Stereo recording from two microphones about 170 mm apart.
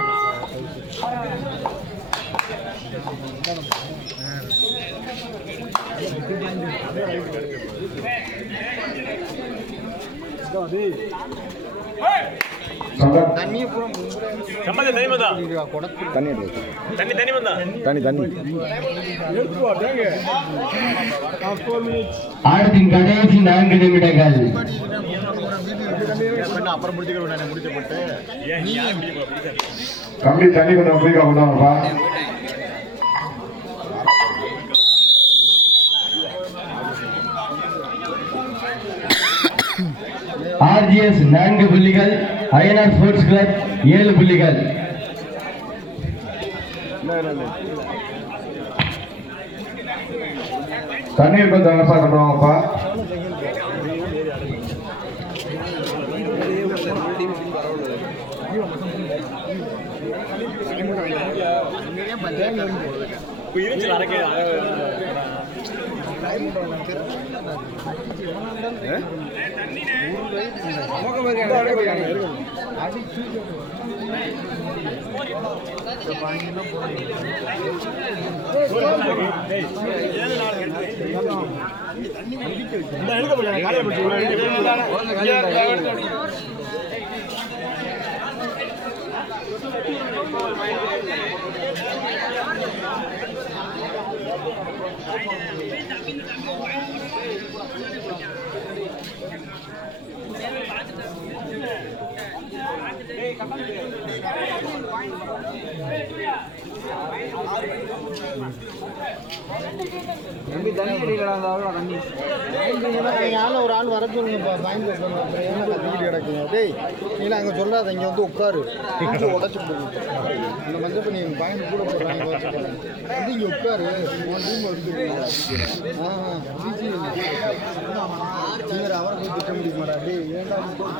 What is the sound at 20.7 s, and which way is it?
Speech, 15° left (ahead or behind).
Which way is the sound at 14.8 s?
10° right (ahead or behind).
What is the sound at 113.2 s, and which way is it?
Speech, 45° right (ahead or behind).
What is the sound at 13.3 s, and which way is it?
A man's voice, 5° right (ahead or behind).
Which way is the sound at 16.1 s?
45° right (ahead or behind).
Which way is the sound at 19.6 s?
60° right (ahead or behind).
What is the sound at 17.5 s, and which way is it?
A man's voice, 45° right (ahead or behind).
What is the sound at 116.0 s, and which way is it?
Speech, 50° right (ahead or behind).